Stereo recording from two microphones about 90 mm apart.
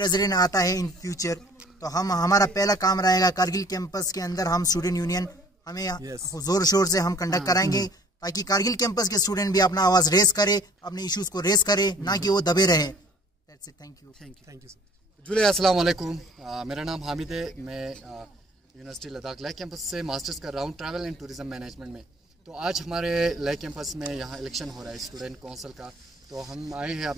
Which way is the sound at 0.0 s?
50° left (ahead or behind).